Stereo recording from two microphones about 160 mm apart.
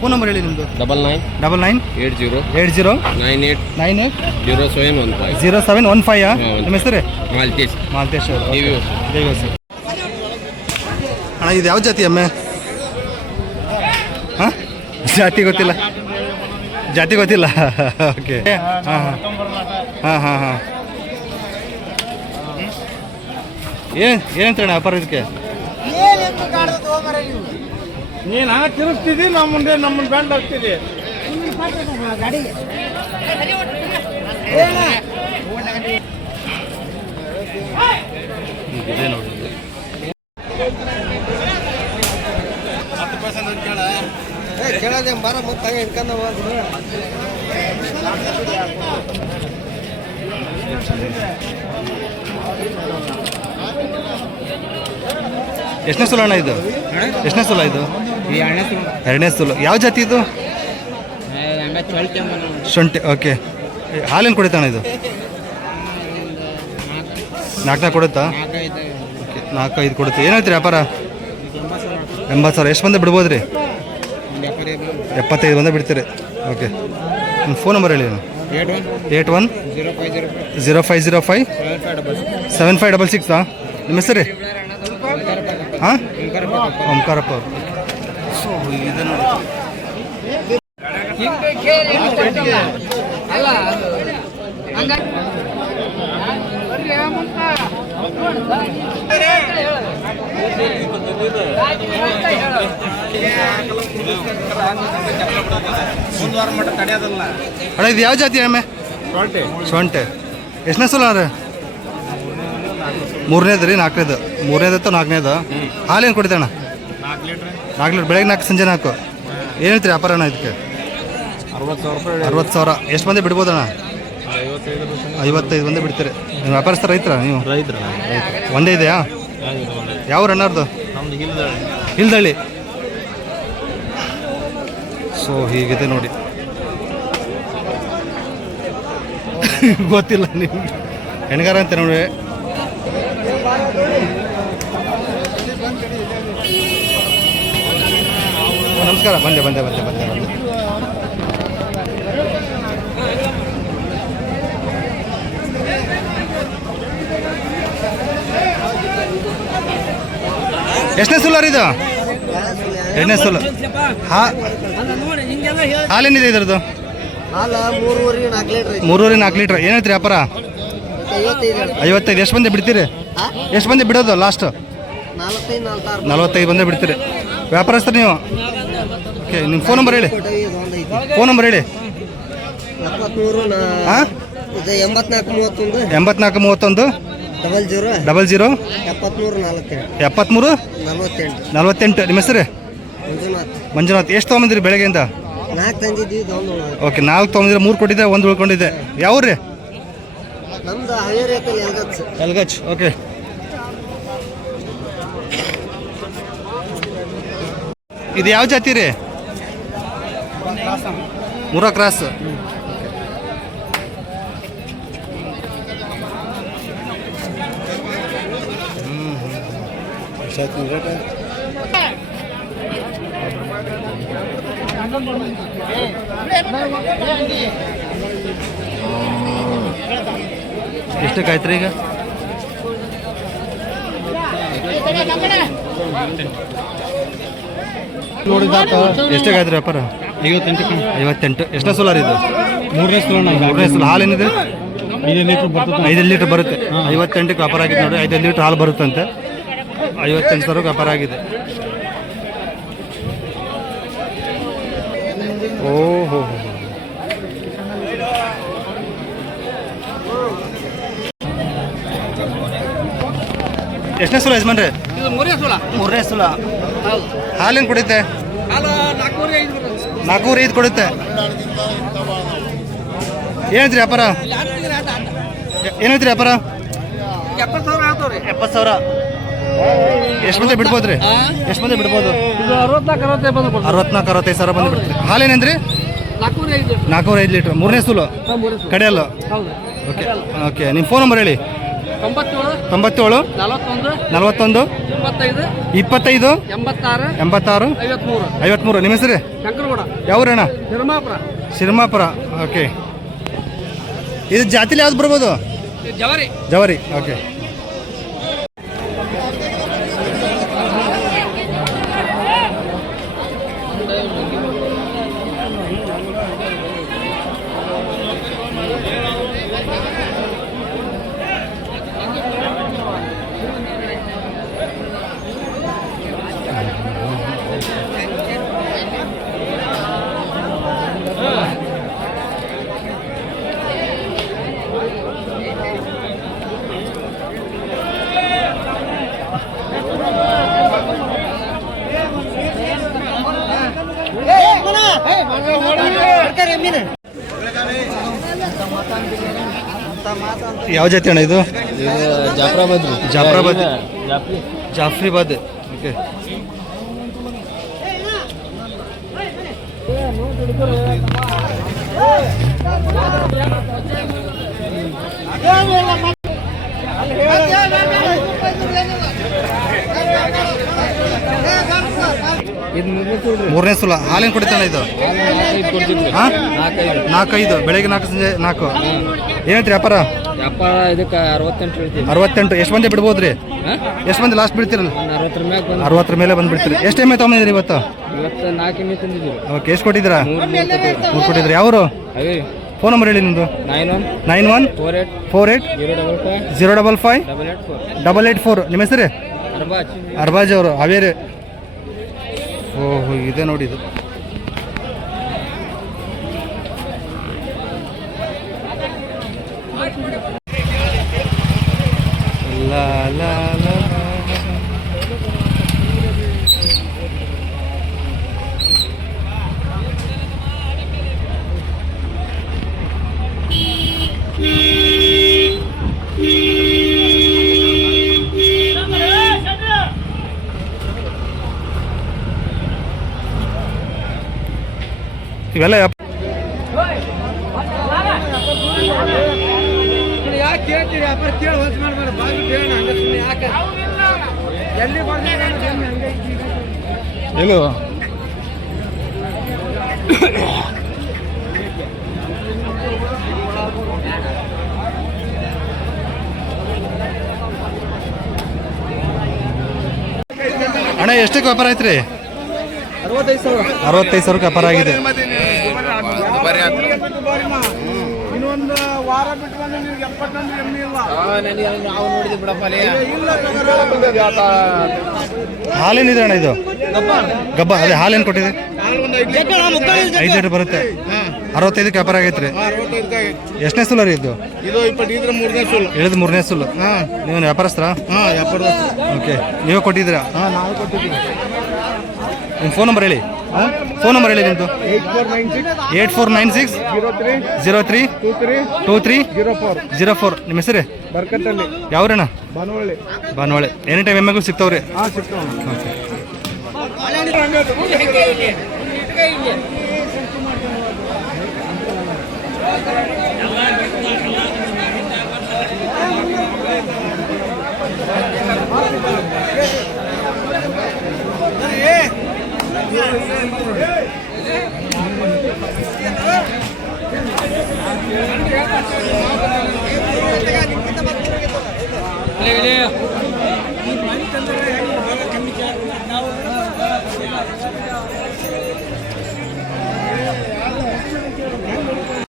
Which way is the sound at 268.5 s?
90° left.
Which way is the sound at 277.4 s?
20° left (ahead or behind).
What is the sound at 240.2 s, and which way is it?
Speech, 90° left.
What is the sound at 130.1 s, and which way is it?
A man's voice, centre (ahead or behind).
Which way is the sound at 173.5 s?
25° left (ahead or behind).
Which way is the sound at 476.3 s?
35° right (ahead or behind).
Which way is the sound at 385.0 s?
90° left.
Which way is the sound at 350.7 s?
10° left (ahead or behind).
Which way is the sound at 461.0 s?
Centre (ahead or behind).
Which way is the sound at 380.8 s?
90° left.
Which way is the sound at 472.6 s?
35° right (ahead or behind).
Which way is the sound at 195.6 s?
50° left (ahead or behind).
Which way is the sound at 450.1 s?
90° left.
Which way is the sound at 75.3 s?
5° left (ahead or behind).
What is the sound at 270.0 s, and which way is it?
A man's voice, 15° left (ahead or behind).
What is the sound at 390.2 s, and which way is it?
Speech, 90° left.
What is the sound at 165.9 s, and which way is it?
Speech, centre (ahead or behind).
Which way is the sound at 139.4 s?
Centre (ahead or behind).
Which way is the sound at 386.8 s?
25° left (ahead or behind).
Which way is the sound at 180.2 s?
60° left (ahead or behind).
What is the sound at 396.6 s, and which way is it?
Speech, 15° left (ahead or behind).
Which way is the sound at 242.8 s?
60° left (ahead or behind).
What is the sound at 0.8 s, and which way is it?
Speech, 40° left (ahead or behind).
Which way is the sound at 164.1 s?
10° left (ahead or behind).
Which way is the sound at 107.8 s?
5° right (ahead or behind).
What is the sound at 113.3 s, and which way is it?
A man's voice, centre (ahead or behind).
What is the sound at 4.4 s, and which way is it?
Speech, 90° left.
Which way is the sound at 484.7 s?
55° left (ahead or behind).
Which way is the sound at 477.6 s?
Centre (ahead or behind).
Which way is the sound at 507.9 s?
50° right (ahead or behind).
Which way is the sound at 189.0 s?
55° left (ahead or behind).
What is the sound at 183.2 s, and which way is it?
Speech, 60° left (ahead or behind).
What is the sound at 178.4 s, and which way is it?
Chatter, 40° left (ahead or behind).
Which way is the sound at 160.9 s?
Centre (ahead or behind).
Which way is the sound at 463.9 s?
5° right (ahead or behind).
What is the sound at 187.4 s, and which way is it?
A man's voice, 60° left (ahead or behind).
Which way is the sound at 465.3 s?
45° left (ahead or behind).